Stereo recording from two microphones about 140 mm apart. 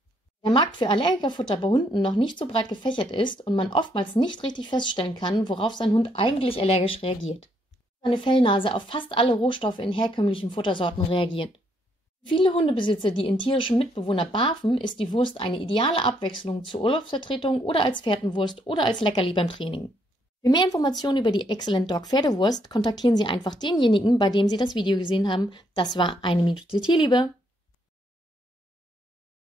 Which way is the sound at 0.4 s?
35° left (ahead or behind).